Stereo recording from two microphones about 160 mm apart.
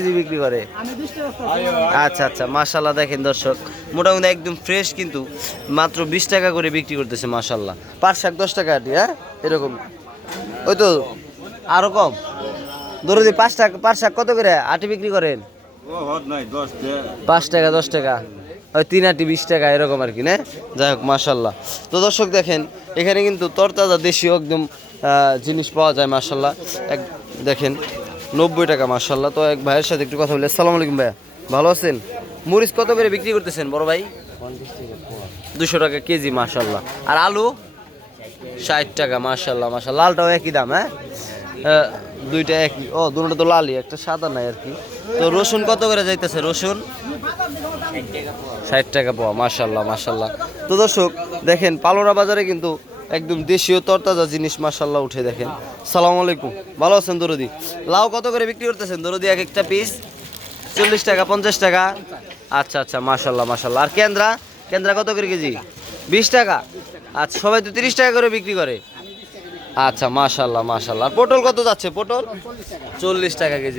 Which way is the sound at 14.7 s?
5° right (ahead or behind).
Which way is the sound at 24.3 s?
20° left (ahead or behind).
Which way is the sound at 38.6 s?
Centre (ahead or behind).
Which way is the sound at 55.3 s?
Centre (ahead or behind).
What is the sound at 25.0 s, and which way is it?
Speech, 20° right (ahead or behind).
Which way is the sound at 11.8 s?
25° right (ahead or behind).